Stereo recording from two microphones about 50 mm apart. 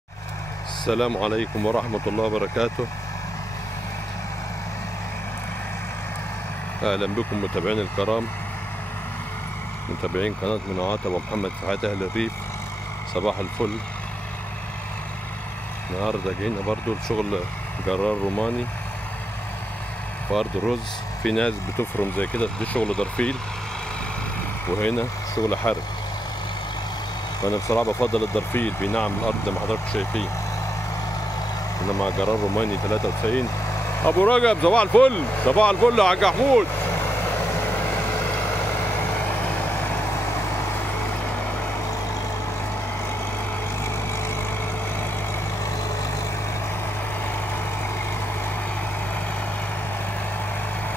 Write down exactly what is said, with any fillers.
السلام عليكم ورحمة الله وبركاته. أهلا بكم متابعين الكرام، متابعين قناة منوعات أبو محمد في حياة أهل الريف. صباح الفل. النهارده جايين برضو لشغل جرار روماني في أرض الرز. في ناس بتفرم زي كده، دي شغل درفيل وهنا شغل حرق، فأنا بصراحة بفضل الدرفيل، بينعم الأرض زي ما حضراتكم شايفين. أنا مع جرار روماني تلاتة وتسعين. أبو رجب صباح الفل، صباح الفل يا حاج محمود.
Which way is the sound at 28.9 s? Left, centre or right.
Left.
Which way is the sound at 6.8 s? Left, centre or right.
Centre.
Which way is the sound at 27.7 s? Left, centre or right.
Left.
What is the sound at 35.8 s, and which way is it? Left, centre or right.
Speech, centre.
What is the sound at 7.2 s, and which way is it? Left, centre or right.
Speech, left.